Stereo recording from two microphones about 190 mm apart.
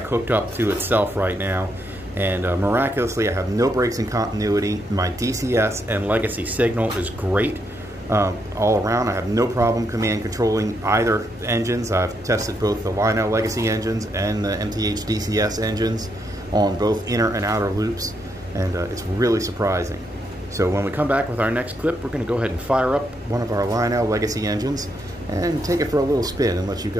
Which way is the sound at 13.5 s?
15° right (ahead or behind).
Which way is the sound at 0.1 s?
10° right (ahead or behind).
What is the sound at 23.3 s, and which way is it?
Speech, 20° right (ahead or behind).